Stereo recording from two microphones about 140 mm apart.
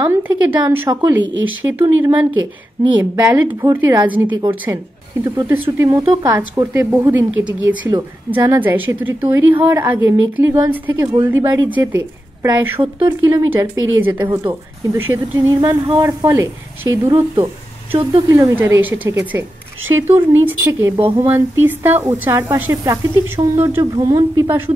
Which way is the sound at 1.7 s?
15° right (ahead or behind).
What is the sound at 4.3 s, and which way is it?
A woman's voice, 35° right (ahead or behind).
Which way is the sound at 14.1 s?
30° right (ahead or behind).